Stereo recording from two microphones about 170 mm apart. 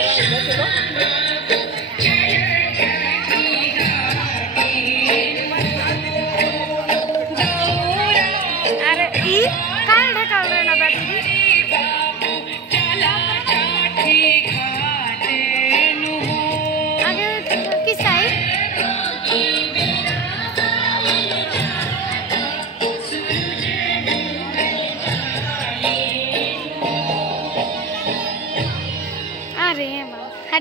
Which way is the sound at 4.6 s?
45° left (ahead or behind).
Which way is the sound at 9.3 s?
15° left (ahead or behind).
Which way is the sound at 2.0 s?
90° left.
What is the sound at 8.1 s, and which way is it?
Music, 45° right (ahead or behind).